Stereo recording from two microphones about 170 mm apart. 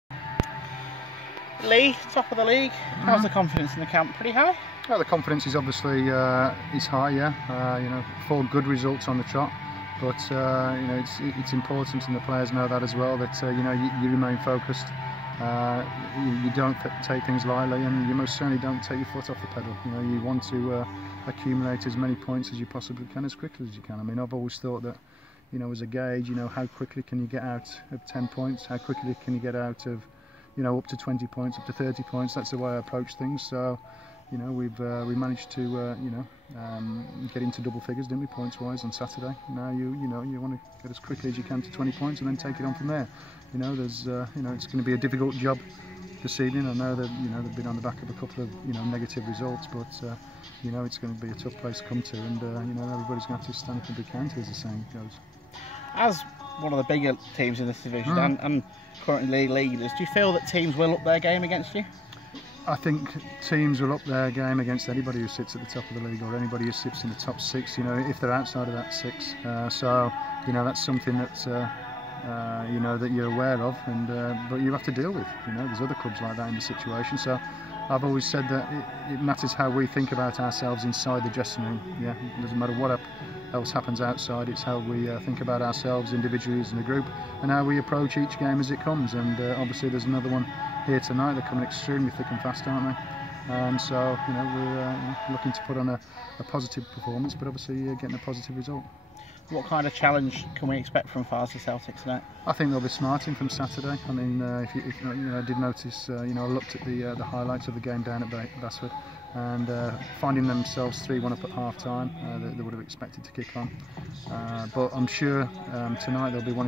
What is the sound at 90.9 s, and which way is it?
Speech, centre (ahead or behind).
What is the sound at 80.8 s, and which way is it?
Speech, 25° right (ahead or behind).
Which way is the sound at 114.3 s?
Centre (ahead or behind).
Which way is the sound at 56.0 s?
40° left (ahead or behind).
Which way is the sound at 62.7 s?
5° right (ahead or behind).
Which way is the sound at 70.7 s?
35° right (ahead or behind).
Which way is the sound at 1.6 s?
45° left (ahead or behind).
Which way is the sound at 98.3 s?
25° right (ahead or behind).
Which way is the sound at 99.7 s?
40° left (ahead or behind).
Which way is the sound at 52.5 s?
5° left (ahead or behind).